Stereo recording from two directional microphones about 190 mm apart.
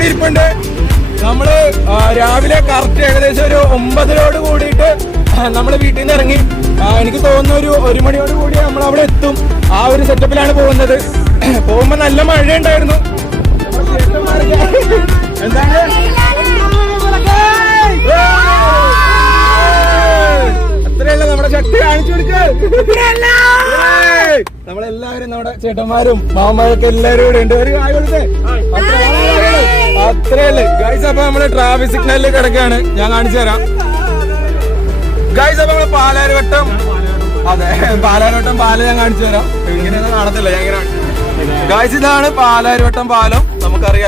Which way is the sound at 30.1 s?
5° left (ahead or behind).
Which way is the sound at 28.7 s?
15° right (ahead or behind).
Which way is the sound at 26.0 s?
20° left (ahead or behind).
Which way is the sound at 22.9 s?
5° right (ahead or behind).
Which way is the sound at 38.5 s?
15° left (ahead or behind).